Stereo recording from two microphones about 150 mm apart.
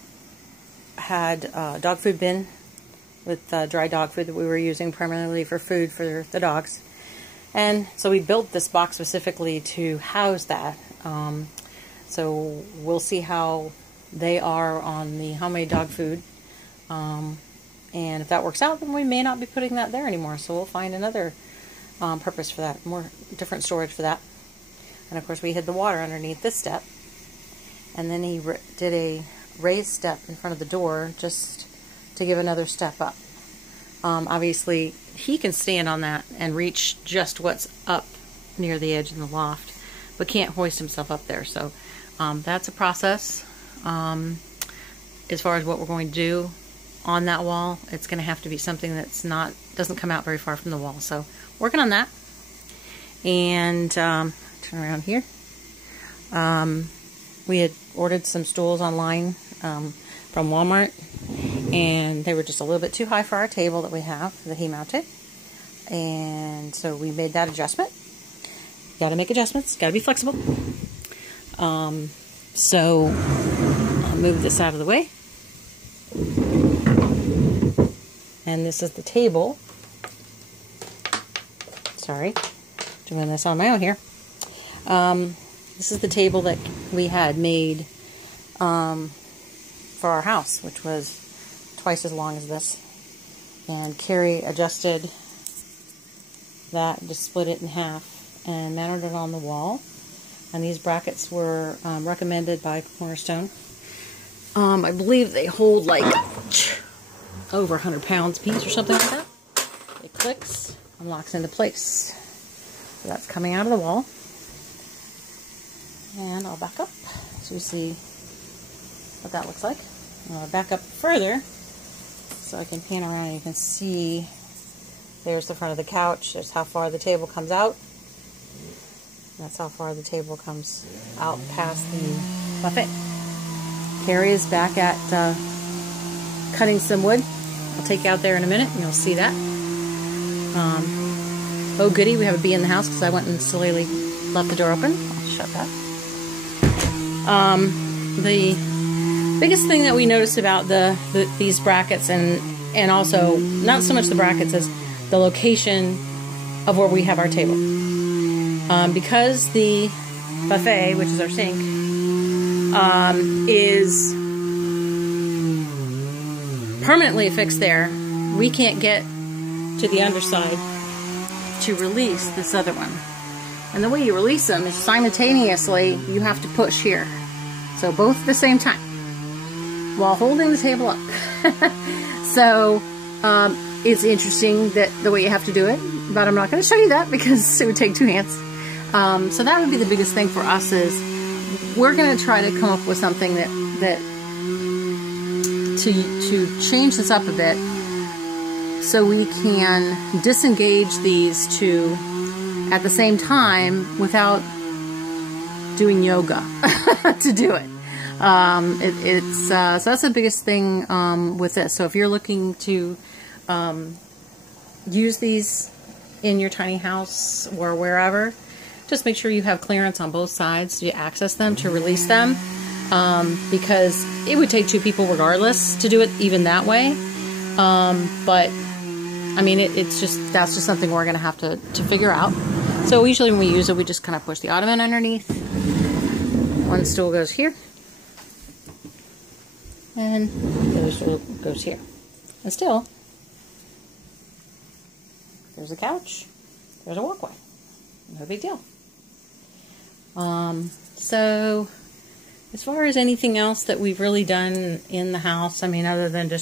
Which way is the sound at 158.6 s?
30° left (ahead or behind).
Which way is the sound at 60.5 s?
50° left (ahead or behind).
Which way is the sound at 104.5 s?
65° left (ahead or behind).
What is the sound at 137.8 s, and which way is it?
Speech, 25° left (ahead or behind).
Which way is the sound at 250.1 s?
35° left (ahead or behind).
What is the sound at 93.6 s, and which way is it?
A woman's voice, 25° left (ahead or behind).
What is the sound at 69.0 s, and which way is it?
A woman's voice, 40° left (ahead or behind).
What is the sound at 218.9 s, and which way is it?
A woman's voice, 30° left (ahead or behind).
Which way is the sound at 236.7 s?
25° left (ahead or behind).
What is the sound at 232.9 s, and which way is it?
Speech, 45° left (ahead or behind).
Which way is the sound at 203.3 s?
20° left (ahead or behind).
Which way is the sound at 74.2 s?
50° left (ahead or behind).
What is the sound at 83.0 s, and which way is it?
Speech, 55° left (ahead or behind).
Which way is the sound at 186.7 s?
15° left (ahead or behind).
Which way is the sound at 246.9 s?
40° left (ahead or behind).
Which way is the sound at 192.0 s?
30° left (ahead or behind).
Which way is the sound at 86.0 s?
35° left (ahead or behind).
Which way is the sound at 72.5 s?
60° left (ahead or behind).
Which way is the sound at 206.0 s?
20° left (ahead or behind).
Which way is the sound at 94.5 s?
35° left (ahead or behind).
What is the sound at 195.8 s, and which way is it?
Speech, 30° left (ahead or behind).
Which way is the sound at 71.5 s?
40° left (ahead or behind).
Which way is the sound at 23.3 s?
25° left (ahead or behind).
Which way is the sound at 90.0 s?
20° left (ahead or behind).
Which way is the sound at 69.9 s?
55° left (ahead or behind).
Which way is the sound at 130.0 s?
15° left (ahead or behind).